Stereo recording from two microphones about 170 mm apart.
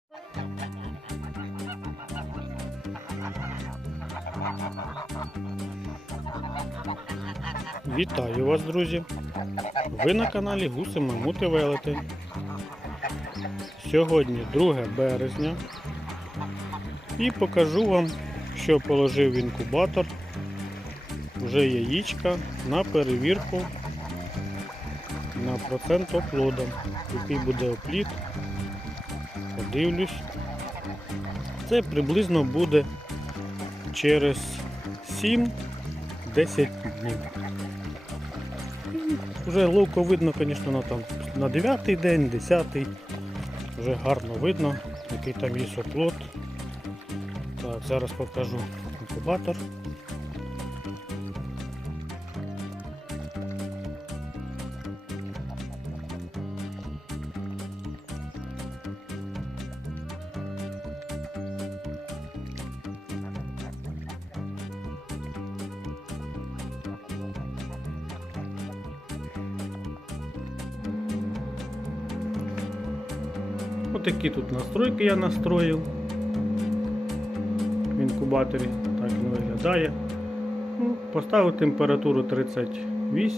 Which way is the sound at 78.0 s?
Centre (ahead or behind).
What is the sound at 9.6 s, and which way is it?
Speech, 40° left (ahead or behind).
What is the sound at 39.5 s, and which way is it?
Speech, centre (ahead or behind).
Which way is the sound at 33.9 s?
Centre (ahead or behind).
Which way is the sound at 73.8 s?
Centre (ahead or behind).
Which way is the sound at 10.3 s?
Centre (ahead or behind).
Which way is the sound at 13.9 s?
Centre (ahead or behind).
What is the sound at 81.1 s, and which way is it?
Speech, 5° right (ahead or behind).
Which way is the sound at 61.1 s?
Centre (ahead or behind).